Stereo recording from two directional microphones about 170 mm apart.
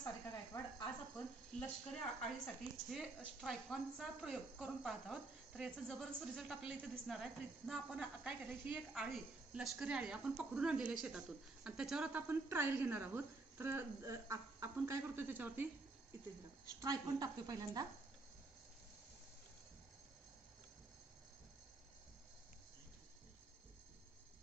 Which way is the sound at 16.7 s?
20° right (ahead or behind).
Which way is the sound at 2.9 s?
Centre (ahead or behind).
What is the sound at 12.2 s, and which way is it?
A woman's voice, 10° right (ahead or behind).